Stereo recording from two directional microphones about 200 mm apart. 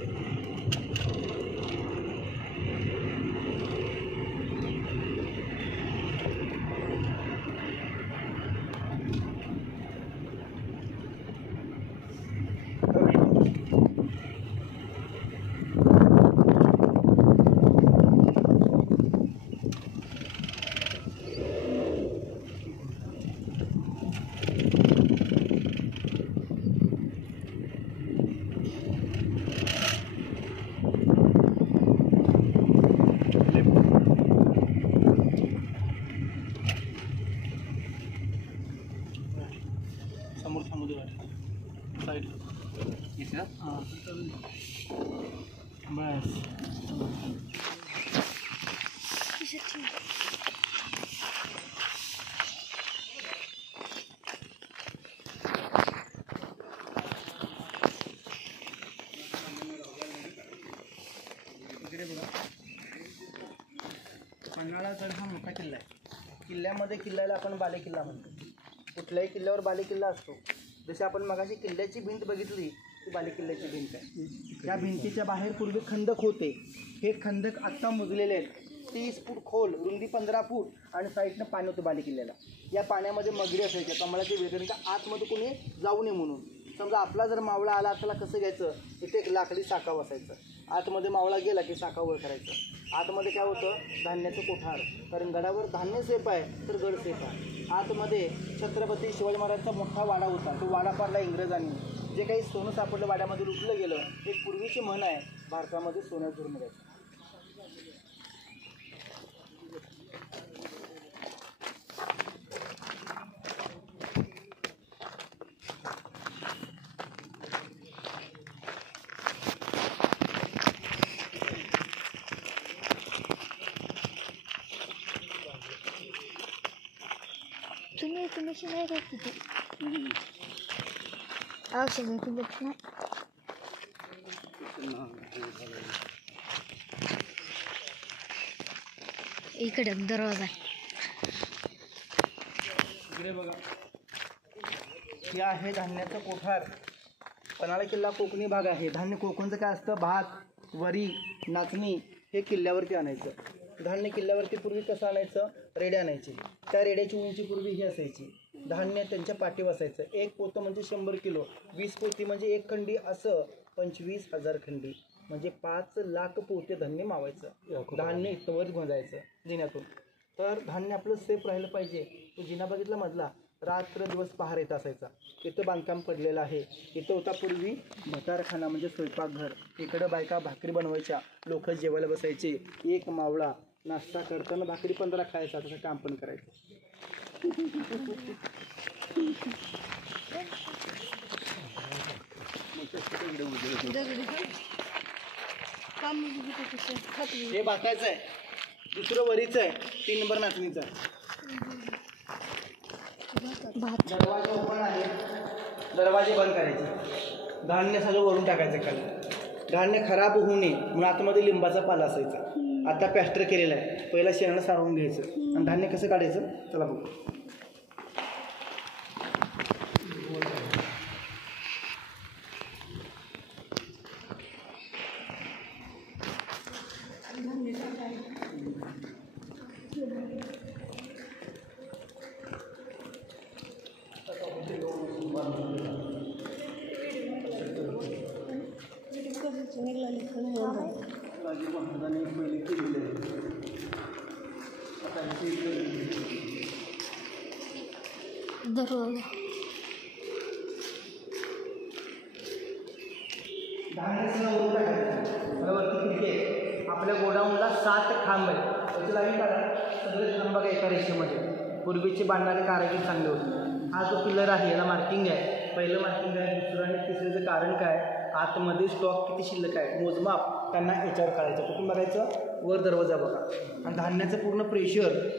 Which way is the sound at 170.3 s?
30° left (ahead or behind).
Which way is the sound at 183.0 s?
25° left (ahead or behind).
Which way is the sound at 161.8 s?
30° left (ahead or behind).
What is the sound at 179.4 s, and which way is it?
Speech, 20° right (ahead or behind).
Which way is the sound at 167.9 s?
30° left (ahead or behind).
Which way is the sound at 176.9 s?
40° left (ahead or behind).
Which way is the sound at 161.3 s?
15° left (ahead or behind).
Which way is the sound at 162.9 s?
55° left (ahead or behind).